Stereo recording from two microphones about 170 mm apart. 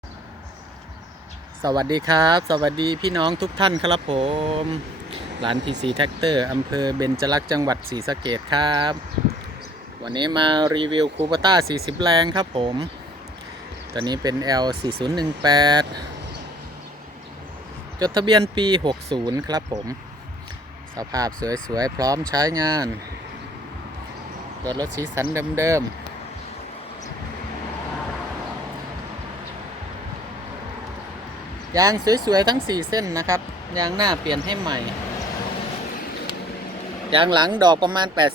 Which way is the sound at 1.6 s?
25° right (ahead or behind).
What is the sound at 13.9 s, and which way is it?
Speech, 25° right (ahead or behind).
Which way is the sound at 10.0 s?
25° right (ahead or behind).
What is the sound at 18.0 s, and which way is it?
Speech, 25° right (ahead or behind).